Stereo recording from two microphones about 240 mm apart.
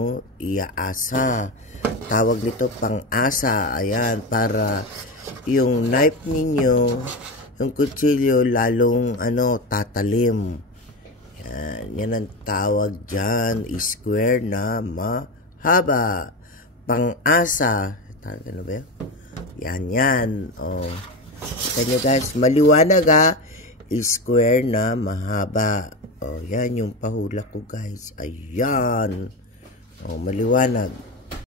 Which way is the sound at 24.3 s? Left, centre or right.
Left.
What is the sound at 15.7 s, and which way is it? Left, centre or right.
Speech, left.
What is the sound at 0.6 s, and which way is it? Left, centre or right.
Speech, left.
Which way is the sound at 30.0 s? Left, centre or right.
Left.